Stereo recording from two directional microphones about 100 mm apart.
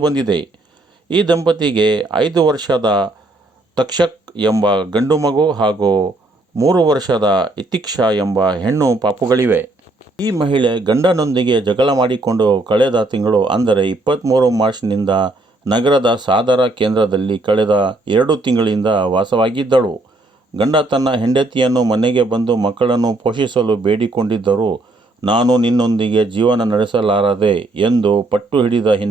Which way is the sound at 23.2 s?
50° right (ahead or behind).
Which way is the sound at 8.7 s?
30° right (ahead or behind).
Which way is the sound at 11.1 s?
35° right (ahead or behind).